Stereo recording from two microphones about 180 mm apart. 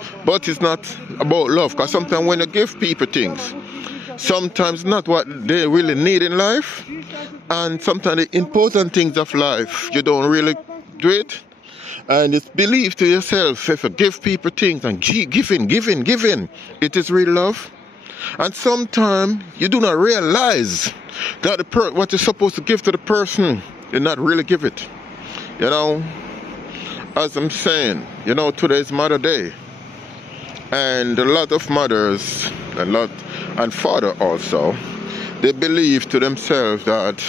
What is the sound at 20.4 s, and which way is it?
Speech, centre (ahead or behind).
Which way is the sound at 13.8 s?
Centre (ahead or behind).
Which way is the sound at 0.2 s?
10° right (ahead or behind).